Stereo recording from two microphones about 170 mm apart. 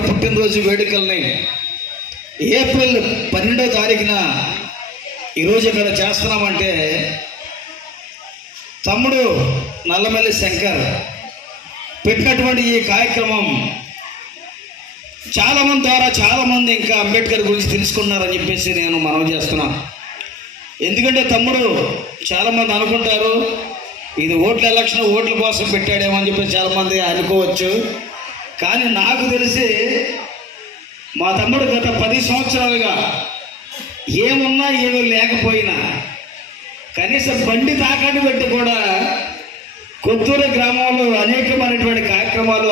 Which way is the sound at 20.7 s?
45° right (ahead or behind).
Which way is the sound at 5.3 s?
60° right (ahead or behind).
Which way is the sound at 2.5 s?
60° right (ahead or behind).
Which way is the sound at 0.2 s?
60° right (ahead or behind).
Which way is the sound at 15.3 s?
45° right (ahead or behind).